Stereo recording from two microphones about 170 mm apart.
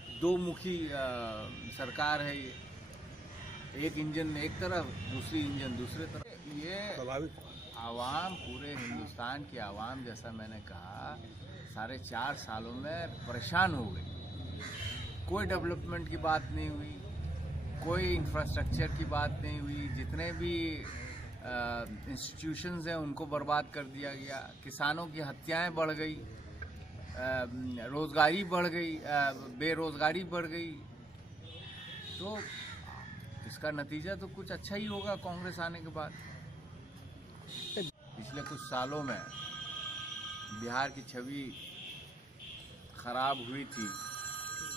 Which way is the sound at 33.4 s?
10° left (ahead or behind).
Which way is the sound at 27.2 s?
10° left (ahead or behind).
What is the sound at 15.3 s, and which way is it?
Speech, 10° left (ahead or behind).